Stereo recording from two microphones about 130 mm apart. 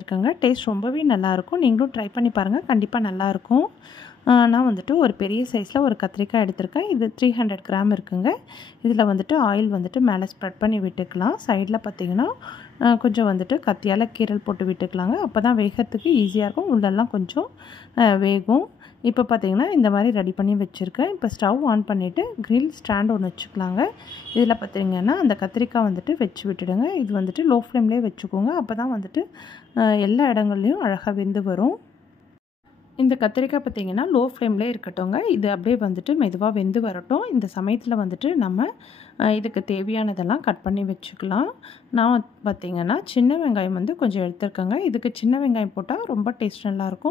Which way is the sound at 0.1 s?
35° left (ahead or behind).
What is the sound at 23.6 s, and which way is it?
A woman's voice, 35° left (ahead or behind).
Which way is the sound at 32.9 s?
45° left (ahead or behind).